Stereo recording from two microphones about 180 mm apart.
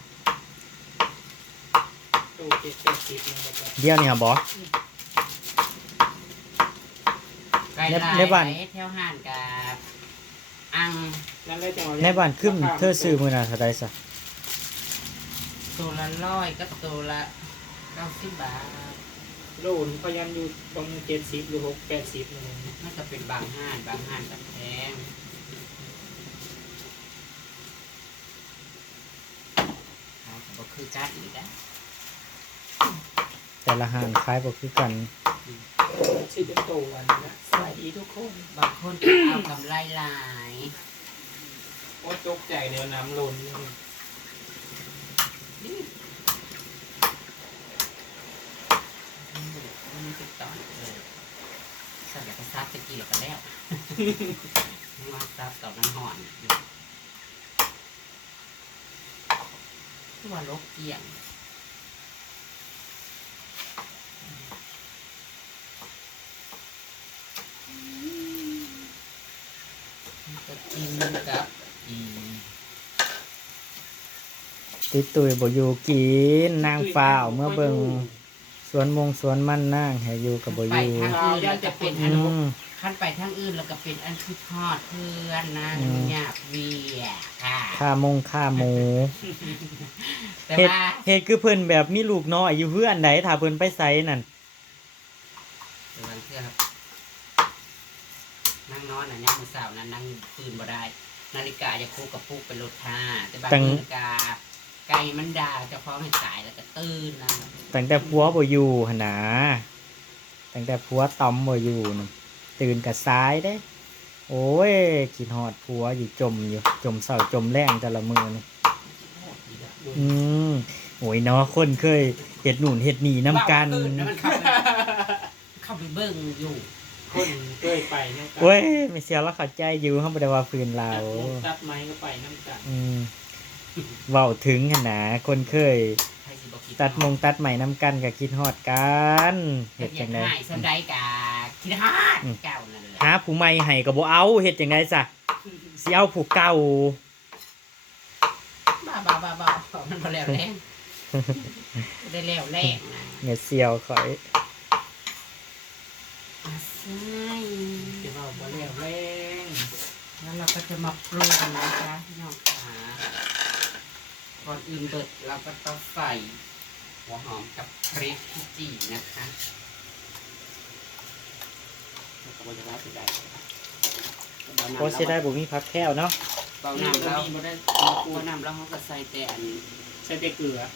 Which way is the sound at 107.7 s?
15° right (ahead or behind).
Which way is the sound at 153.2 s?
15° right (ahead or behind).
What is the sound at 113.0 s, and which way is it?
Speech, 15° right (ahead or behind).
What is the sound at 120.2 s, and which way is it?
Speech, 15° right (ahead or behind).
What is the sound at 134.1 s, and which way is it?
Speech, 15° right (ahead or behind).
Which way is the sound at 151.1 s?
20° right (ahead or behind).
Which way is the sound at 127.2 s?
15° right (ahead or behind).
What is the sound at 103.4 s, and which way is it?
Speech, 15° right (ahead or behind).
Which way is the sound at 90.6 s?
15° right (ahead or behind).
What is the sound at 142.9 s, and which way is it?
Speech, 15° right (ahead or behind).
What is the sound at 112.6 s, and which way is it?
Speech, 15° right (ahead or behind).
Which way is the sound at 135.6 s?
15° right (ahead or behind).